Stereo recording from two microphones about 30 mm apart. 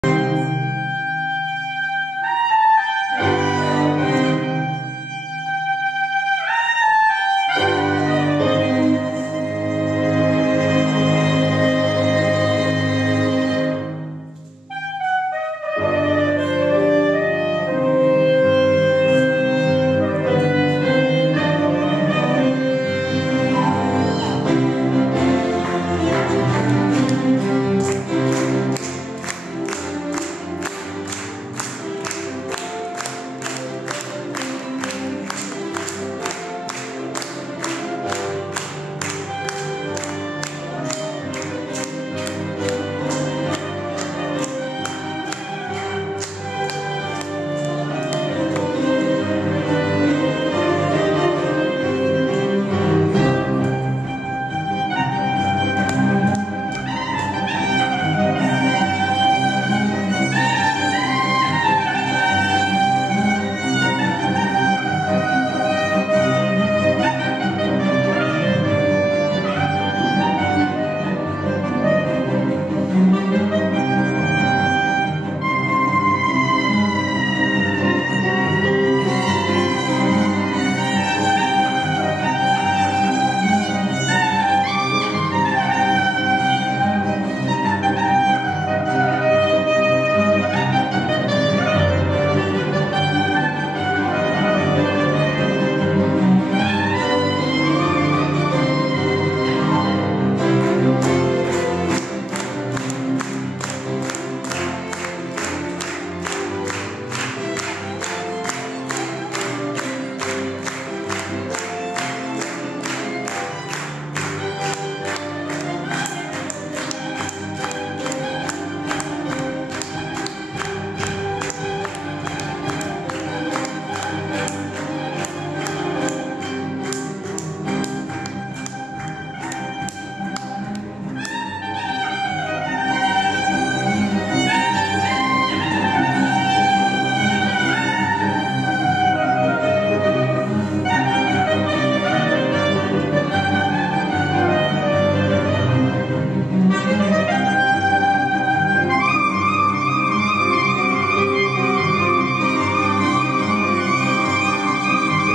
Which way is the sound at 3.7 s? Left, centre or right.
Centre.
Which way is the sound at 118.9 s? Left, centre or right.
Centre.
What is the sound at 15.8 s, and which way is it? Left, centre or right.
Music, centre.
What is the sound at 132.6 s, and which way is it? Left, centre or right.
Music, centre.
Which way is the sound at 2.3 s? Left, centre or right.
Centre.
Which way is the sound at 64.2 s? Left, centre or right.
Centre.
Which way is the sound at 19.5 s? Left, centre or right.
Centre.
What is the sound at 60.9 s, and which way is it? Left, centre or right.
Music, centre.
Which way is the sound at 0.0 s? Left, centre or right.
Centre.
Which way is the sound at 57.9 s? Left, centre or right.
Centre.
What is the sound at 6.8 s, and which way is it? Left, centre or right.
Music, centre.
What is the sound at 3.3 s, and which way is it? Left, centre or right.
Music, right.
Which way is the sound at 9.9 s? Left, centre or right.
Centre.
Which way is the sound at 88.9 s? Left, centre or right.
Centre.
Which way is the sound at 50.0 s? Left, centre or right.
Right.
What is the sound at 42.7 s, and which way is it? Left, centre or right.
Music, centre.